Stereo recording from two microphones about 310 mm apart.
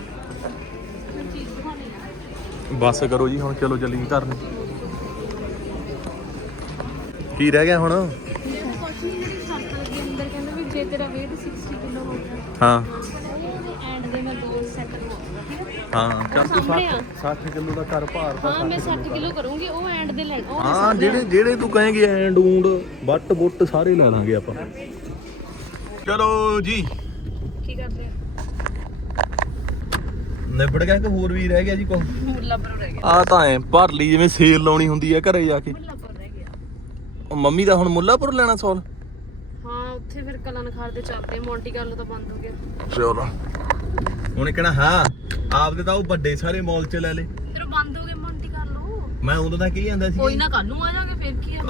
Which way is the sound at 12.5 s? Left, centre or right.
Centre.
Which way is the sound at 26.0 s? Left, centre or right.
Centre.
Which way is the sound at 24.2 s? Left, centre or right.
Centre.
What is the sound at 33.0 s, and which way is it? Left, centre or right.
Speech, centre.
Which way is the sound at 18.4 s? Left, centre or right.
Right.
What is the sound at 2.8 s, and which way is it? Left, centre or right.
Speech, centre.